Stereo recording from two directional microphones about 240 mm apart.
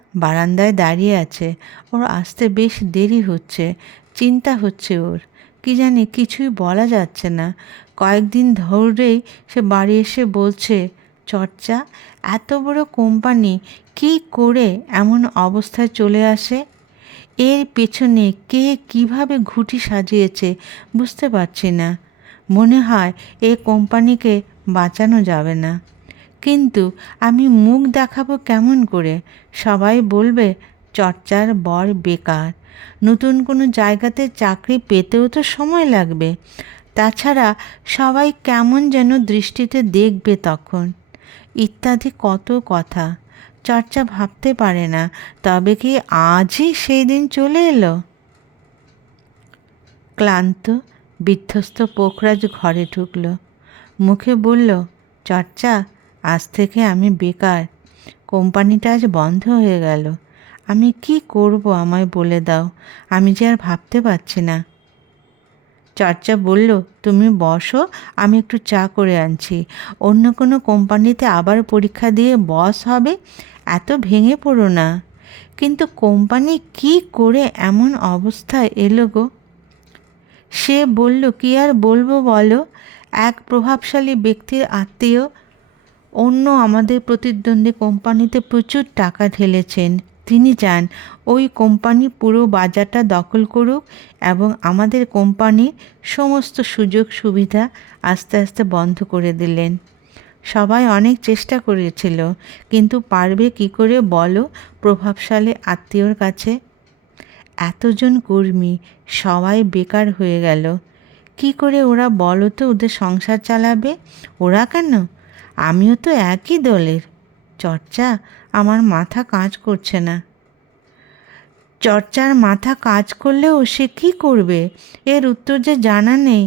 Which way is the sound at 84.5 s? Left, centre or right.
Right.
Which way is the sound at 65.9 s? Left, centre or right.
Right.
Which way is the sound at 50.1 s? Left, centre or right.
Right.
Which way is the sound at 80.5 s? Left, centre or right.
Right.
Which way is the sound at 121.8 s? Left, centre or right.
Right.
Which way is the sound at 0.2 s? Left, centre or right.
Right.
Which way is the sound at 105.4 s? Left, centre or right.
Right.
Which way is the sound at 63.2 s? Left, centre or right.
Right.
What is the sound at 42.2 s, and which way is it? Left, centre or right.
A woman's voice, right.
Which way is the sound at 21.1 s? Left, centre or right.
Right.